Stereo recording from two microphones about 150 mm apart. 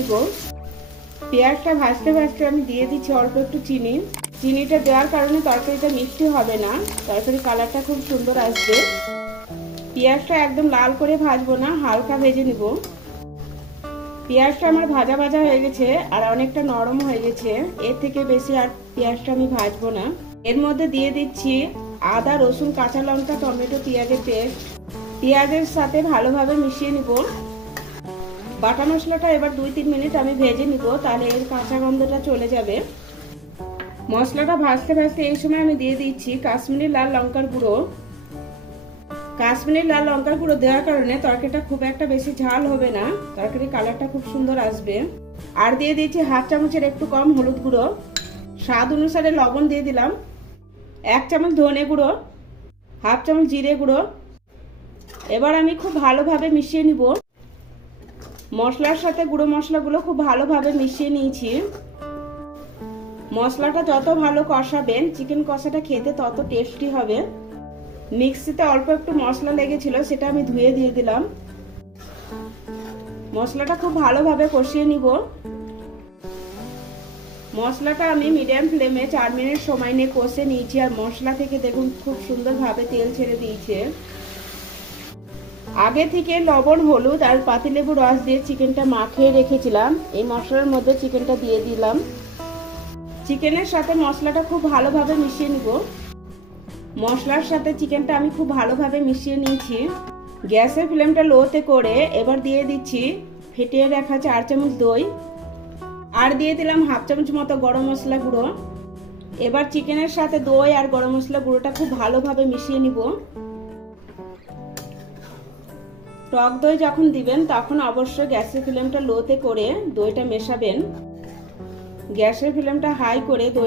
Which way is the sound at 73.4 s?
55° right (ahead or behind).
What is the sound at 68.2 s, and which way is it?
A woman's voice, 55° right (ahead or behind).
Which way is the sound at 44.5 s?
70° right (ahead or behind).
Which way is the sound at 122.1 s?
50° right (ahead or behind).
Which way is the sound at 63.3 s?
45° right (ahead or behind).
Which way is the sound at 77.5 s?
50° right (ahead or behind).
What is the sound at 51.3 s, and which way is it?
A woman's voice, 55° right (ahead or behind).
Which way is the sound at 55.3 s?
50° right (ahead or behind).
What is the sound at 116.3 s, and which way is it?
A woman's voice, 45° right (ahead or behind).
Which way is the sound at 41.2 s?
80° right.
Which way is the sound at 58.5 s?
45° right (ahead or behind).